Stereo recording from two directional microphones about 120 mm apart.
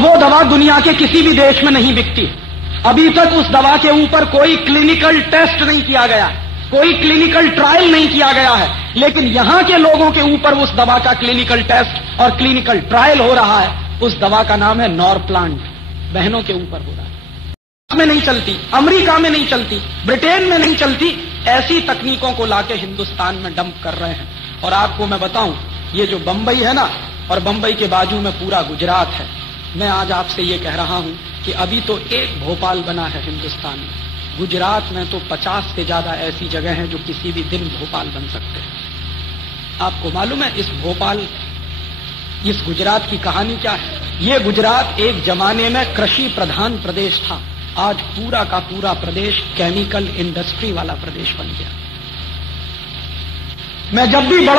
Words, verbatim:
वो दवा दुनिया के किसी भी देश में नहीं बिकती। अभी तक उस दवा के ऊपर कोई क्लिनिकल टेस्ट नहीं किया गया, कोई क्लिनिकल ट्रायल नहीं किया गया है, लेकिन यहां के लोगों के ऊपर उस दवा का क्लिनिकल टेस्ट और क्लिनिकल ट्रायल हो रहा है। उस दवा का नाम है नॉरप्लांट, बहनों के ऊपर हो रहा है। में नहीं चलती, अमेरिका में नहीं चलती, ब्रिटेन में नहीं चलती, ऐसी तकनीकों को लाके हिंदुस्तान में डंप कर रहे हैं। और आपको मैं बताऊं, ये जो बंबई है ना, और बंबई के बाजू में पूरा गुजरात है, मैं आज आपसे ये कह रहा हूं कि अभी तो एक भोपाल बना है हिंदुस्तान में, गुजरात में तो पचास से ज्यादा ऐसी जगह हैं जो किसी भी दिन भोपाल बन सकते हैं। आपको मालूम है इस भोपाल, इस गुजरात की कहानी क्या है? ये गुजरात एक जमाने में कृषि प्रधान प्रदेश था, आज पूरा का पूरा प्रदेश केमिकल इंडस्ट्री वाला प्रदेश बन गया। मैं जब भी बड़ा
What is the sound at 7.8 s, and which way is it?
A woman's voice, centre (ahead or behind).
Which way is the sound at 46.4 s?
10° left (ahead or behind).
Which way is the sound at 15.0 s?
30° right (ahead or behind).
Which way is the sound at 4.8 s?
Centre (ahead or behind).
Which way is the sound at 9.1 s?
25° right (ahead or behind).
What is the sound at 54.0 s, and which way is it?
Speech, 25° left (ahead or behind).